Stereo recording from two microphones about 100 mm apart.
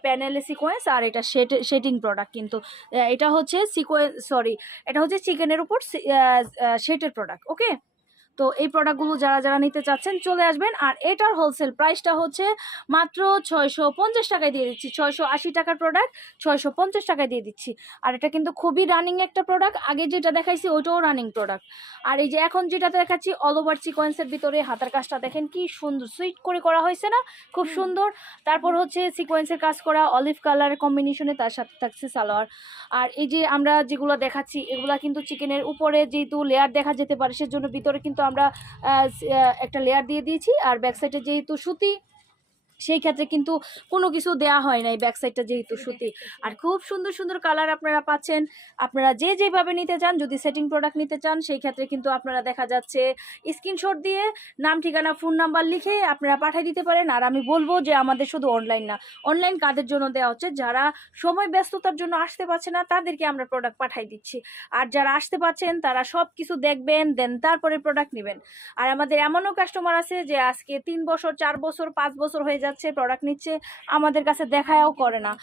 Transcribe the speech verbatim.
প্যানেলে সিকোয়েন্স, আর এটা shade shading product. কিন্তু এটা হচ্ছে সিকোয়েন্স সরি এটা হচ্ছে চিকেনের উপর শেডের প্রোডাক্ট। ওকে, তো এই প্রোডাক্টগুলো যারা যারা নিতে চাচ্ছেন চলে আসবেন। আর এটার হোলসেল প্রাইসটা হচ্ছে মাত্র ছয়শো পঞ্চাশ টাকায় দিয়ে দিচ্ছি। ছয়শো আশি টাকার প্রোডাক্ট ছয়শো পঞ্চাশ টাকায় দিয়ে দিচ্ছি। আর এটা কিন্তু খুবই রানিং একটা প্রোডাক্ট। আগে যেটা দেখাইছি ওইটাও রানিং প্রোডাক্ট। আর এই যে এখন যেটা দেখাচ্ছি অল ওভার সিকোয়েন্সের ভিতরে হাতার কাজটা দেখেন কি সুন্দর সুইট করে করা হয়েছে না, খুব সুন্দর। তারপর হচ্ছে সিকোয়েন্সের কাজ করা অলিভ কালারের কম্বিনেশনে, তার সাথে থাকছে সালোয়ার। আর এই যে আমরা যেগুলো দেখাচ্ছি এগুলা কিন্তু চিকেনের উপরে যেহেতু লেয়ার দেখা যেতে পারে সেজন্য ভিতরে কিন্তু আমরা একটা লেয়ার দিয়ে দিয়েছি। আর ব্যাক সাইডে যেহেতু সুতি সেই ক্ষেত্রে কিন্তু কোনো কিছু দেয়া হয় নাই, ব্যাক সাইডটা যেহেতু সুতি। আর খুব সুন্দর সুন্দর কালার আপনারা পাচ্ছেন। আপনারা যে যেভাবে নিতে চান, যদি সেটিং প্রোডাক্ট নিতে চান সেই ক্ষেত্রে কিন্তু আপনারা দেখা যাচ্ছে স্ক্রিনশট দিয়ে নাম ঠিকানা ফোন নাম্বার লিখে আপনারা পাঠিয়ে দিতে পারেন। আর আমি বলবো যে আমাদের শুধু অনলাইন না, অনলাইন কাদের জন্য দেওয়া হচ্ছে, যারা সময় ব্যস্ততার জন্য আসতে পারছে না তাদেরকে আমরা প্রোডাক্ট পাঠিয়ে দিচ্ছি। আর যারা আসতে পারছেন তারা সব কিছু দেখবেন, দেন তারপরে প্রোডাক্ট নেবেন। আর আমাদের এমনও কাস্টমার আছে যে আজকে তিন বছর চার বছর পাঁচ বছর হয়ে যাচ্ছে প্রোডাক্ট নিচ্ছে, আমাদের কাছে দেখাও করে না।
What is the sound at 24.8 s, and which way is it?
Speech, 20° right (ahead or behind).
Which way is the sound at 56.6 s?
35° right (ahead or behind).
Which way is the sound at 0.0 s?
20° right (ahead or behind).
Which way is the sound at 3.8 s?
35° right (ahead or behind).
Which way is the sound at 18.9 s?
40° right (ahead or behind).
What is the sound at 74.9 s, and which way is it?
Speech, 45° right (ahead or behind).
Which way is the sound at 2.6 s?
80° right.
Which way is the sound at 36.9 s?
35° right (ahead or behind).